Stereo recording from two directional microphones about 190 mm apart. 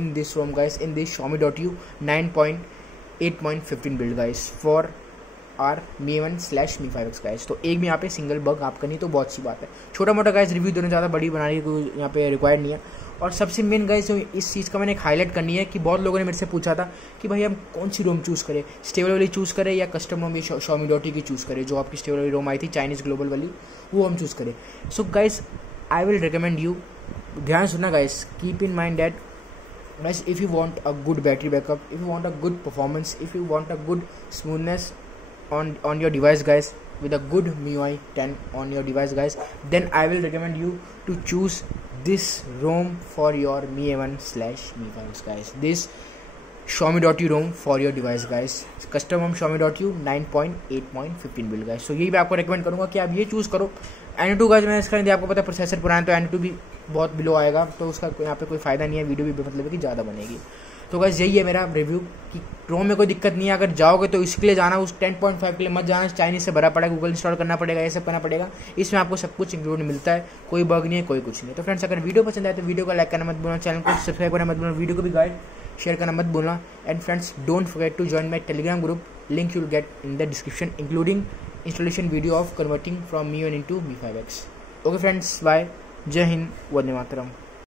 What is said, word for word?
in this ROM guys, in this Xiaomi.U nine point eight point fifteen build guys for are me one slash me five x guys. तो एक भी यहाँ पे single bug आपका नहीं, तो बहुत अच्छी बात है। छोटा मोटा गाइस रिव्यू दोनों, ज़्यादा बड़ी बनाने की कोई यहाँ पे रिक्वायर्ड नहीं है। और सबसे मेन गाइस इस चीज़ का मैंने एक हाईलाइट करनी है कि बहुत लोगों ने मेरे से पूछा था कि भाई हम कौन सी रोम चूज़ करें, स्टेबल वाली चूज़ करें या custom ROM Xiaomi dot E की चूज़ करें, जो आपकी स्टेबल वाली रोम आई थी चाइनीज़ ग्लोबल वाली, वो हम चूज़ करें। So guys I will recommend you, ध्यान सुनना guys, keep in mind that guys if you want a good battery backup, if you want a good performance, if you want a good smoothness on on your device guys, with a good M I U I ten on your device guys, then I will recommend you to choose this ROM for your Mi A one slash Mi five guys, this Xiaomi dot U ROM for your device guys, custom ROM Xiaomi dot U nine point eight point fifteen build guys। so यही मैं आपको recommend करूँगा कि आप ये choose करो। N to guys मैंने इसका नहीं दिया, आपको पता है प्रोसेसर पुराना, तो एन टू भी बहुत बिलो आएगा, तो उसका यहाँ पे कोई फ़ायदा नहीं है, वीडियो भी मतलब है कि ज़्यादा बनेगी। तो गाइस यही है मेरा रिव्यू कि रोम में कोई दिक्कत नहीं है। अगर जाओगे तो इसके लिए जाना, उस टेन पॉइंट फाइव के लिए मत जाना, चाइनीज से भरा पड़ा है, गूगल इंस्टॉल करना पड़ेगा, ये सब करना पड़ेगा। इसमें आपको सब कुछ इंक्लूड मिलता है, कोई बग नहीं है, कोई कुछ नहीं है। तो फ्रेंड्स अगर वीडियो पसंद आए तो वीडियो को लाइक करना मत भूलना, चैनल को सब्सक्राइब करना मत भूलना, वीडियो को भी गाइड शेयर करना मत भूलना। And friends don't forget to join my Telegram group, link you will get in the description, including installation video of converting from Mi one into Mi five x. Okay friends, bye, जय हिंद, वंदे मातरम।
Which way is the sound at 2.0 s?
5° right (ahead or behind).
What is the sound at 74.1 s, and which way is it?
A man's voice, 10° right (ahead or behind).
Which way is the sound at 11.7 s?
25° right (ahead or behind).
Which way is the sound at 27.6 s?
25° right (ahead or behind).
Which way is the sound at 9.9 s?
5° left (ahead or behind).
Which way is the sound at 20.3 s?
25° left (ahead or behind).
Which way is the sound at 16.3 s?
15° right (ahead or behind).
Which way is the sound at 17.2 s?
Centre (ahead or behind).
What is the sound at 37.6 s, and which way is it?
A man's voice, 20° left (ahead or behind).